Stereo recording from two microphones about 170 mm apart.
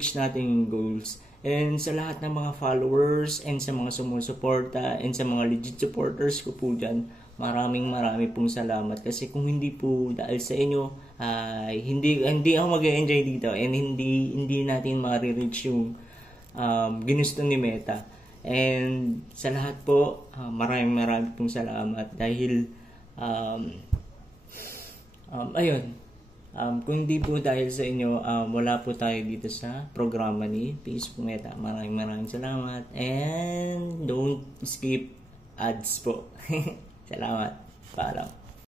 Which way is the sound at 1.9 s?
45° left (ahead or behind).